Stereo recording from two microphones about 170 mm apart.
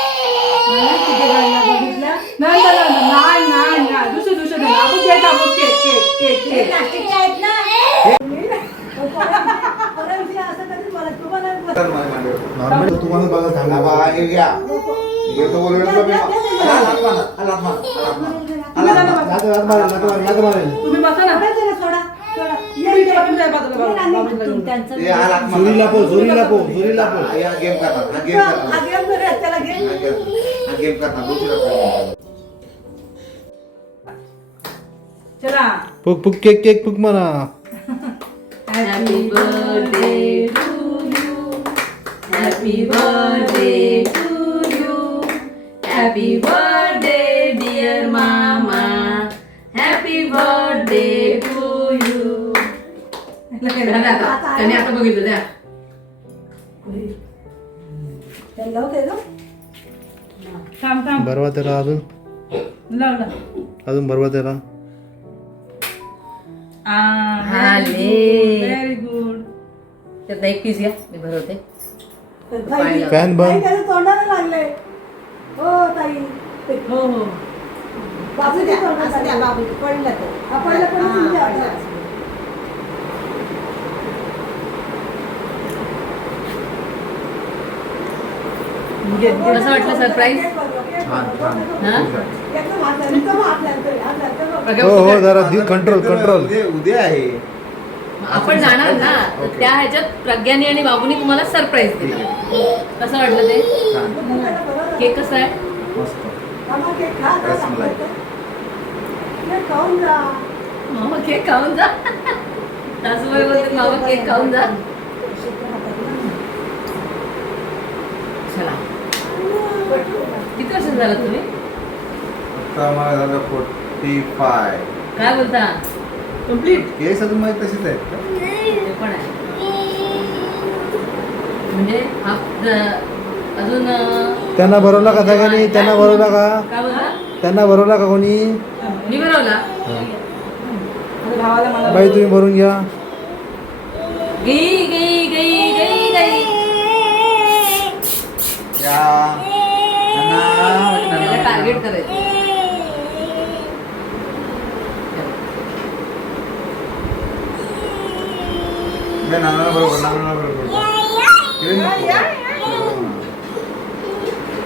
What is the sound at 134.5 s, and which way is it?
A man's voice, 10° left (ahead or behind).